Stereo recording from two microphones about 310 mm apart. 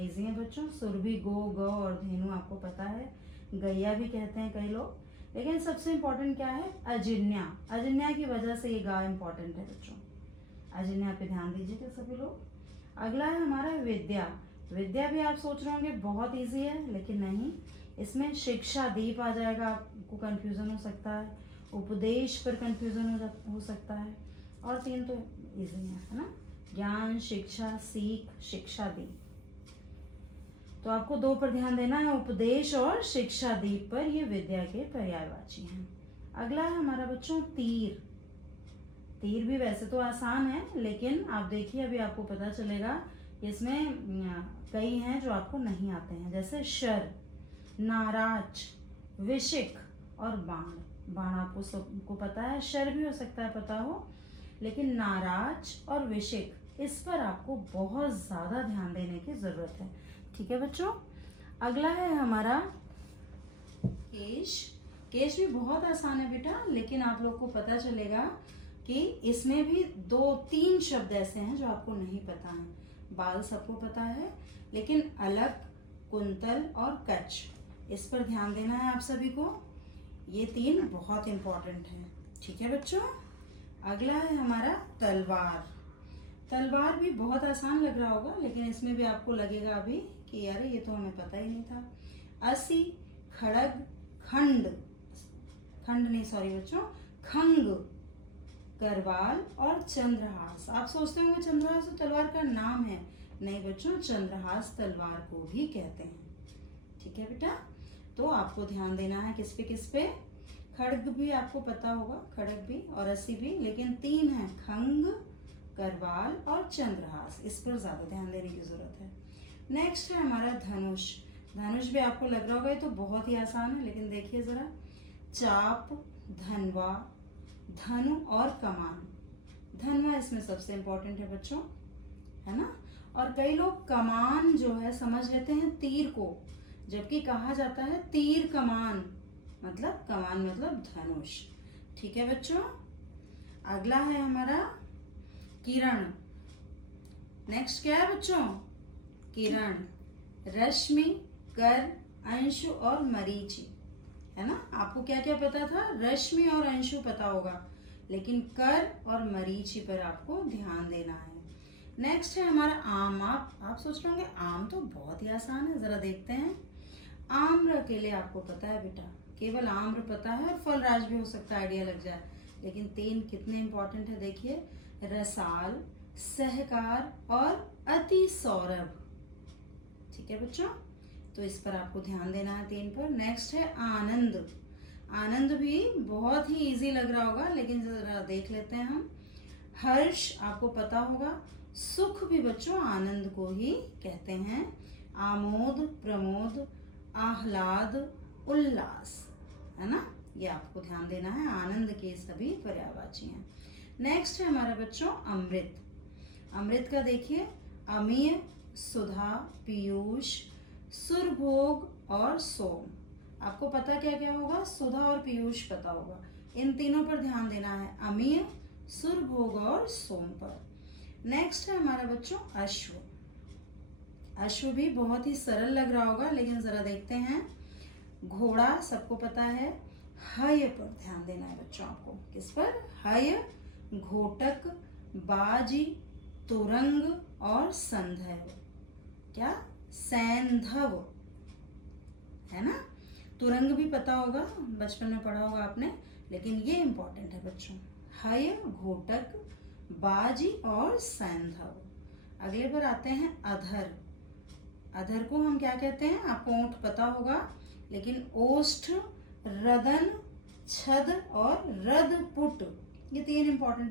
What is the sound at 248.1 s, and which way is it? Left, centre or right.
A woman's voice, left.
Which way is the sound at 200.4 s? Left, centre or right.
Left.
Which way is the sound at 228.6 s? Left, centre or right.
Left.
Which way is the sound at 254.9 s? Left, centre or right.
Left.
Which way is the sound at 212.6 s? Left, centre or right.
Left.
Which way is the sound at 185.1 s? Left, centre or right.
Left.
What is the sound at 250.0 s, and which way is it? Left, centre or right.
A woman's voice, left.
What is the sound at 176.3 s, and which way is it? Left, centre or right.
A woman's voice, left.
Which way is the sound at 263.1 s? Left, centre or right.
Left.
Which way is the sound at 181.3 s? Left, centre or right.
Left.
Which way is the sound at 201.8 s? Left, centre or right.
Left.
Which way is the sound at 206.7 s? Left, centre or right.
Left.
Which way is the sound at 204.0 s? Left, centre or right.
Left.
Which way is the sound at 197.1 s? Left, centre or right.
Left.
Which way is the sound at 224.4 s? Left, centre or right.
Left.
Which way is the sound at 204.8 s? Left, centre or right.
Left.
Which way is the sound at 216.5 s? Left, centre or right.
Left.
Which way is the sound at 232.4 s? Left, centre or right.
Left.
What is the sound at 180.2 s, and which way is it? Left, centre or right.
A woman's voice, left.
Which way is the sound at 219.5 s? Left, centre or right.
Left.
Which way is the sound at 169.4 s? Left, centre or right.
Left.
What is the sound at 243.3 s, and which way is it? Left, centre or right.
A woman's voice, left.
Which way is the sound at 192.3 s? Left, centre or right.
Left.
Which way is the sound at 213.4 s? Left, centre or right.
Left.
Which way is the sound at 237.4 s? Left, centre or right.
Left.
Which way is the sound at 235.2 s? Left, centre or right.
Left.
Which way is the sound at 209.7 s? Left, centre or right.
Left.